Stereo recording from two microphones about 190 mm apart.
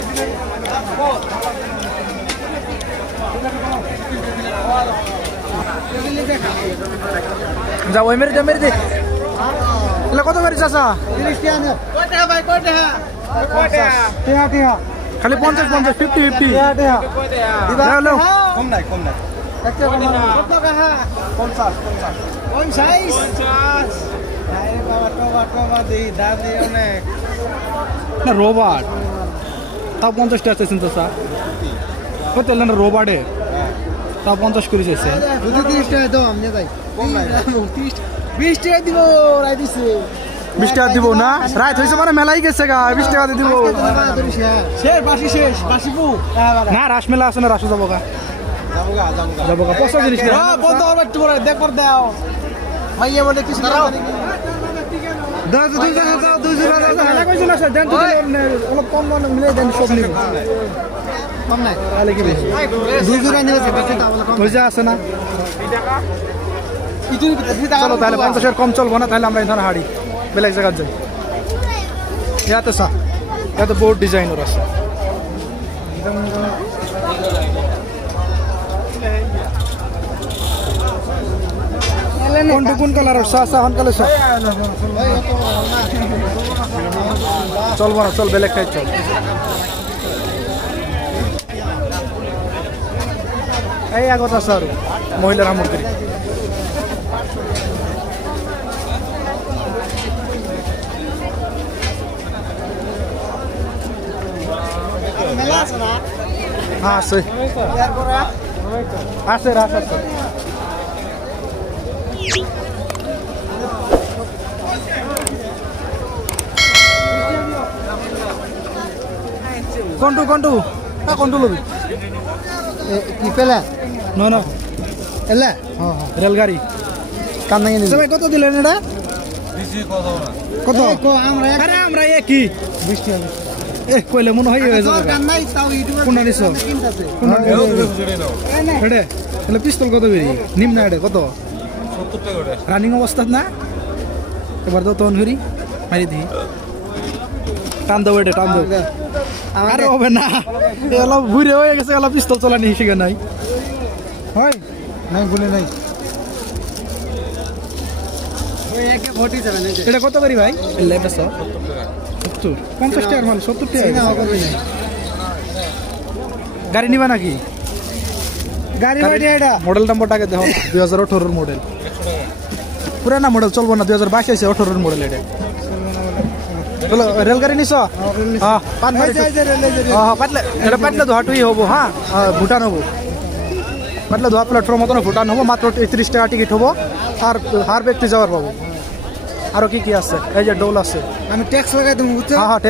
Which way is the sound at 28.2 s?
45° right (ahead or behind).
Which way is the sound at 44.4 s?
50° left (ahead or behind).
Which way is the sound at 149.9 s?
40° right (ahead or behind).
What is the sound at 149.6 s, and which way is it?
Speech, 60° right (ahead or behind).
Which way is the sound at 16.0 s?
25° right (ahead or behind).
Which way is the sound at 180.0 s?
10° left (ahead or behind).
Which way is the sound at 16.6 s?
15° left (ahead or behind).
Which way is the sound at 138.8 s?
55° right (ahead or behind).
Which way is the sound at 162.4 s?
60° right (ahead or behind).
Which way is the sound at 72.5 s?
25° left (ahead or behind).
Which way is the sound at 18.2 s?
25° left (ahead or behind).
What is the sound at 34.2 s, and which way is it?
Speech, 45° right (ahead or behind).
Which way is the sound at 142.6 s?
60° right (ahead or behind).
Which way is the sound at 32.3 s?
40° right (ahead or behind).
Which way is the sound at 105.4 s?
35° left (ahead or behind).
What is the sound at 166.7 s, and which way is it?
Speech, 10° left (ahead or behind).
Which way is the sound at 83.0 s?
40° right (ahead or behind).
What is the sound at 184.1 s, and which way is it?
Speech, 15° left (ahead or behind).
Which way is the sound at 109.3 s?
15° left (ahead or behind).